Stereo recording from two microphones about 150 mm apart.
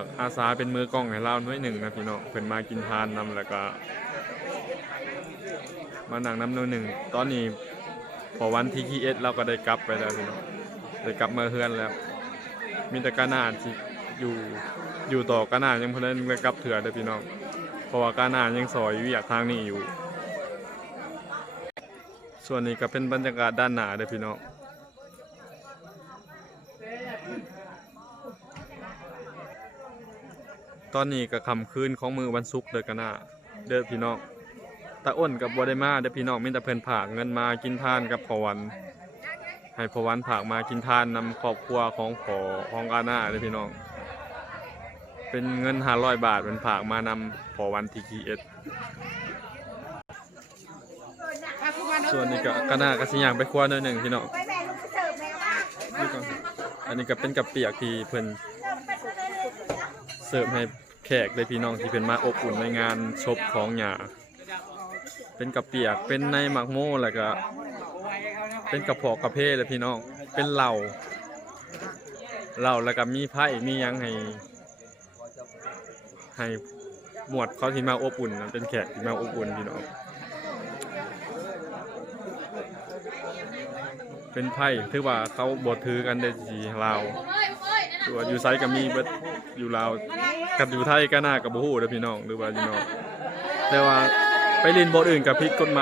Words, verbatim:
อาสาเป็นมือกล้องให้เราหน่วยหนึ่งนะพี่น้องเพิ่นมากินทานนำแล้วก็มาหนังน้ำหน่วยหนึ่งตอนนี้พอวันที่ยี่สิบเอ็ดเราก็ได้กลับไปแล้วพี่น้องได้กลับมาเฮือนแล้วมีแต่กาหน้าที่อยู่อยู่ต่อกาหน้ายังเพิ่นได้กลับเถื่อเด้อพี่น้องเพราะว่ากาหน้ายังซอยวิทางนี้อยู่ส่วนนี้ก็เป็นบรรยากาศด้านหน้าเด้อพี่น้องตอนนี้ก็ค่ำคืนของมือวันศุกร์เด้อกาหน้าเด้อพี่น้องตาอ้นกับบัวได้มาเด้อพี่น้องมีแต่เพิ่นผากเงินมากินทานกับพ่อวันให้พ่อวันผากมากินทานนำครอบครัวของพ่อของกาหน้าเด้อพี่น้องเป็นเงินห้าร้อยบาทเป็นผากมานำพ่อวันที่ยี่สิบเอ็ดส่วนนี้ก็กาหน้าก็สิย่างไปครัวหน่อยหนึ่งพี่น้องอันนี้ก็เป็นกับเปียกที่เพิ่นเสิร์ฟให้แขกเลยพี่น้องที่เพิ่นมาอบอุ่นในงานศพของหย่าเป็นกับเปียกเป็นในหมักโม่แล้วก็เป็นกระเพาะกระเพาะเลยพี่น้องเป็นเหล้าเหล้าแล้วก็มีไพ่มียังให้ให้หมวดเขาที่มาอบอุ่นเป็นแขกที่มาอบอุ่นพี่น้องเป็นไพ่ถือว่าเขาบดถือกันได้สีลาวตัวอยู่ไซก็มีเบิดอยู่ลาวกับอยู่ไทยก็น่ากับบูฮู้เด้อพี่น้องหรือว่าพี่น้องแต่ว่าไปเล่นบทอื่นกับพิษกฎหมาย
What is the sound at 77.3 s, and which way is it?
A man's voice, 5° left (ahead or behind).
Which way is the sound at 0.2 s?
Centre (ahead or behind).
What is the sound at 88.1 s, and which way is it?
A man's voice, centre (ahead or behind).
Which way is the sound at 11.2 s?
5° right (ahead or behind).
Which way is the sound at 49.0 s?
55° left (ahead or behind).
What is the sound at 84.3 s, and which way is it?
A man's voice, 5° left (ahead or behind).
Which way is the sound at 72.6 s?
5° left (ahead or behind).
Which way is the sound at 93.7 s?
5° left (ahead or behind).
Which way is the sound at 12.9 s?
5° right (ahead or behind).